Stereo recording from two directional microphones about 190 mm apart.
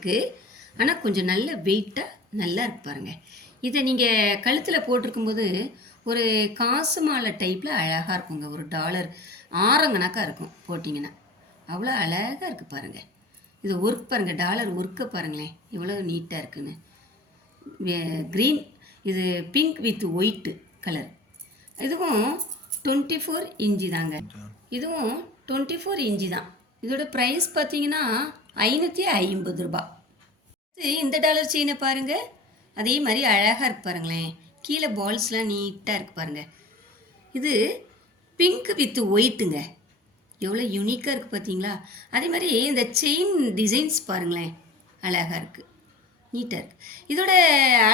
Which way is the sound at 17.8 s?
55° right (ahead or behind).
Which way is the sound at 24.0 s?
60° right (ahead or behind).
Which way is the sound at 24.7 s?
55° right (ahead or behind).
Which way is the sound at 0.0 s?
55° right (ahead or behind).